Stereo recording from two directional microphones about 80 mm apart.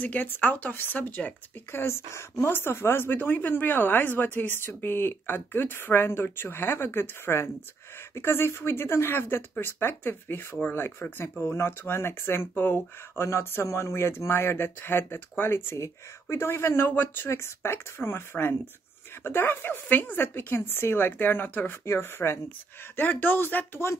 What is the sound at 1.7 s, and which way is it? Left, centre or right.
Speech, left.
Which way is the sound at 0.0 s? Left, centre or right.
Left.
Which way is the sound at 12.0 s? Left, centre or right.
Left.